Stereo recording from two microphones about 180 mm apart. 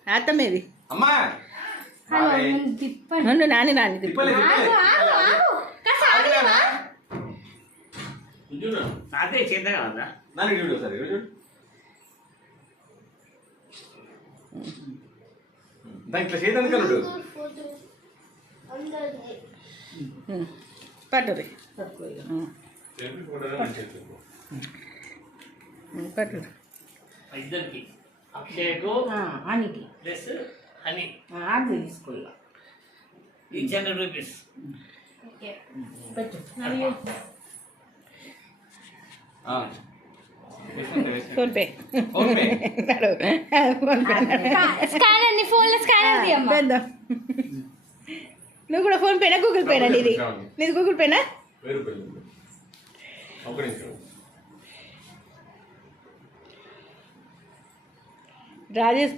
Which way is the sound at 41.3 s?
5° right (ahead or behind).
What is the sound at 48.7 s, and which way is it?
A woman's voice, 5° right (ahead or behind).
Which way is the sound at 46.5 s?
15° right (ahead or behind).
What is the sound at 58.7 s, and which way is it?
A woman's voice, centre (ahead or behind).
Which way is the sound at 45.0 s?
30° right (ahead or behind).